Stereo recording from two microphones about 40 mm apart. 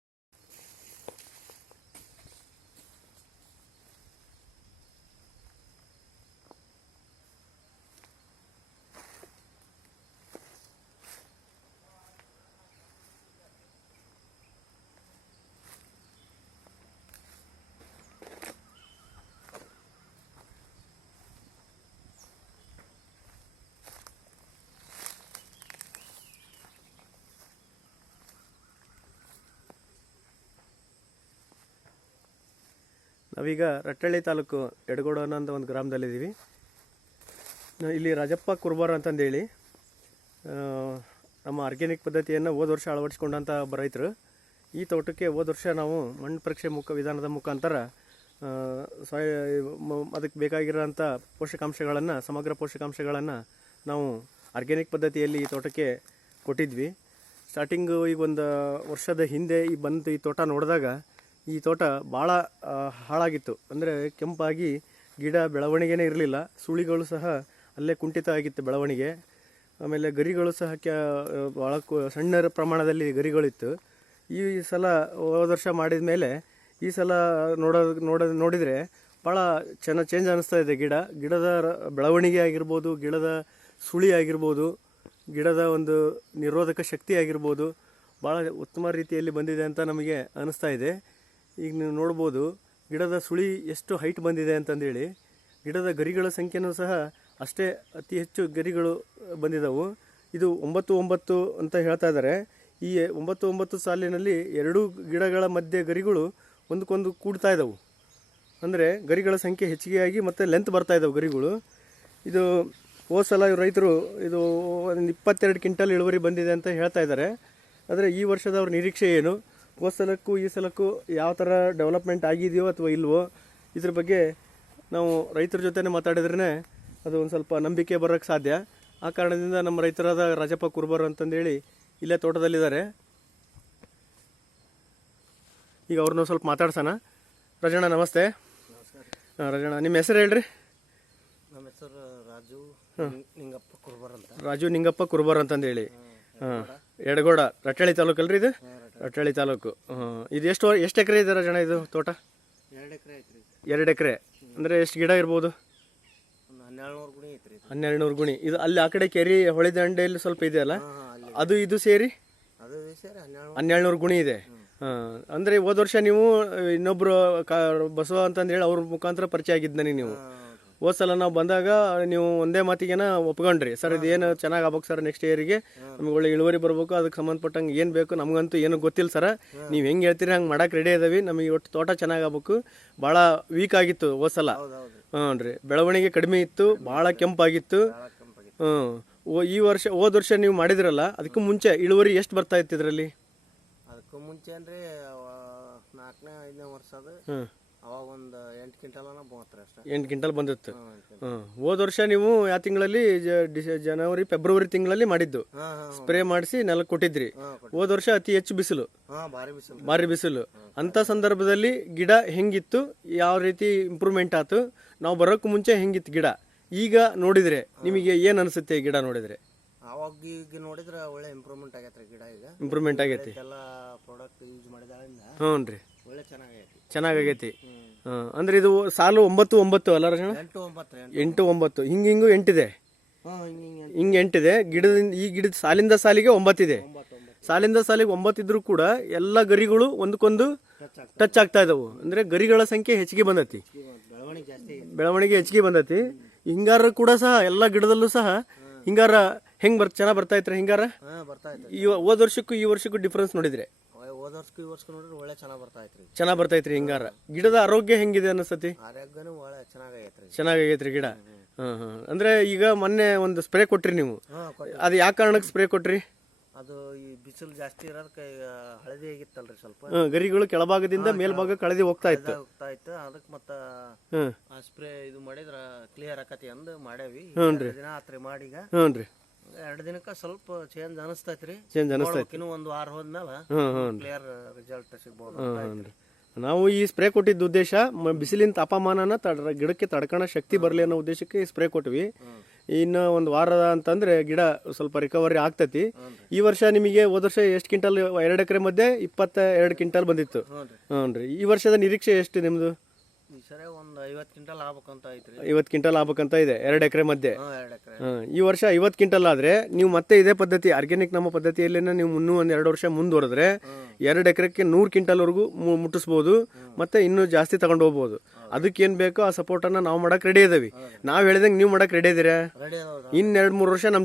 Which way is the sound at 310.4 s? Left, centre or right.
Right.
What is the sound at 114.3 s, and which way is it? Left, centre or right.
Speech, left.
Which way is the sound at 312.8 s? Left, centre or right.
Centre.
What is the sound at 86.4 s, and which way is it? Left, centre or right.
Speech, centre.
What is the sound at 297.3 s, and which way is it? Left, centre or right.
Speech, left.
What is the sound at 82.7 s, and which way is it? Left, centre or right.
Speech, left.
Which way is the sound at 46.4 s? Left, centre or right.
Centre.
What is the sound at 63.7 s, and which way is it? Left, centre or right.
Speech, left.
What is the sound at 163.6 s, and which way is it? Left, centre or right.
A man's voice, centre.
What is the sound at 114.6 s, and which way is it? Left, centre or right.
Speech, left.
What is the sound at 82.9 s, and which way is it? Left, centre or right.
Speech, centre.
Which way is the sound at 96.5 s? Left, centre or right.
Right.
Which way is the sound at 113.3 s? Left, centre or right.
Centre.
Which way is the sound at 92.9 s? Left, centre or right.
Right.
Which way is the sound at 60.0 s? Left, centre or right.
Right.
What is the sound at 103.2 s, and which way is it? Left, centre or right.
Speech, centre.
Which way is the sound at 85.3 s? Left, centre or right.
Right.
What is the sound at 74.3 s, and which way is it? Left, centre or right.
A man's voice, left.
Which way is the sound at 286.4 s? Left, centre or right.
Centre.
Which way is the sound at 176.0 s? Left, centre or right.
Centre.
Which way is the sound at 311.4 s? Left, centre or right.
Right.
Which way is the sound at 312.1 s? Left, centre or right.
Right.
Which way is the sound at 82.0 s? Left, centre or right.
Left.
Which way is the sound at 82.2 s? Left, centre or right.
Centre.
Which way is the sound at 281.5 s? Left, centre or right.
Centre.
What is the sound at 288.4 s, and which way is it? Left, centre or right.
Speech, left.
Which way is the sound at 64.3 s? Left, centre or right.
Centre.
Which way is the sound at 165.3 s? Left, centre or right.
Right.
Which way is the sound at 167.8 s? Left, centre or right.
Right.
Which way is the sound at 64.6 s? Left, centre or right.
Centre.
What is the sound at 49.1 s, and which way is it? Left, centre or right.
Speech, centre.